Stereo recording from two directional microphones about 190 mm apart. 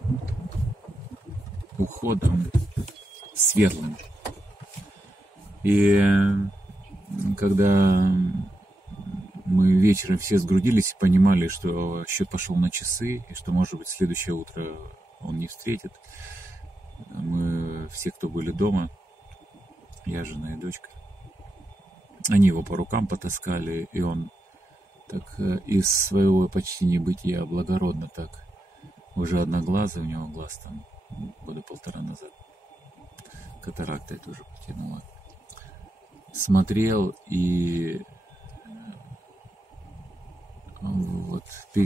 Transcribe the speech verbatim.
уходом светлым. И когда мы вечером все сгрудились и понимали, что счет пошел на часы, и что, может быть, следующее утро он не встретит, мы все, кто были дома, я, жена и дочка, они его по рукам потаскали, и он так из своего почти небытия благородно так, уже одноглазый, у него глаз там года полтора назад, катаракта это уже потянула, смотрел и вот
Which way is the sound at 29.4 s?
45° right (ahead or behind).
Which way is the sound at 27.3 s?
50° right (ahead or behind).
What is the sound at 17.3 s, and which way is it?
Speech, 45° right (ahead or behind).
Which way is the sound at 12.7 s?
10° right (ahead or behind).